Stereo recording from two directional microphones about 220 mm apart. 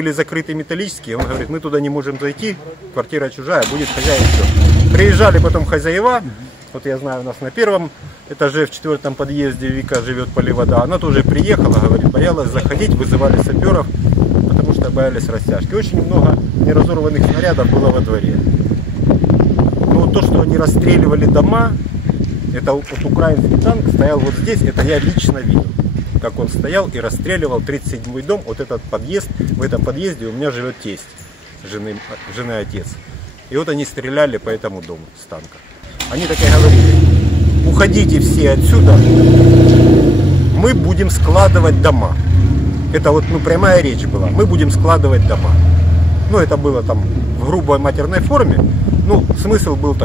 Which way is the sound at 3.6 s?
25° right (ahead or behind).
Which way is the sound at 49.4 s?
10° right (ahead or behind).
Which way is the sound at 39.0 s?
25° right (ahead or behind).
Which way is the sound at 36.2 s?
25° right (ahead or behind).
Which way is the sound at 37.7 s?
Centre (ahead or behind).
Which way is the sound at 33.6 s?
Centre (ahead or behind).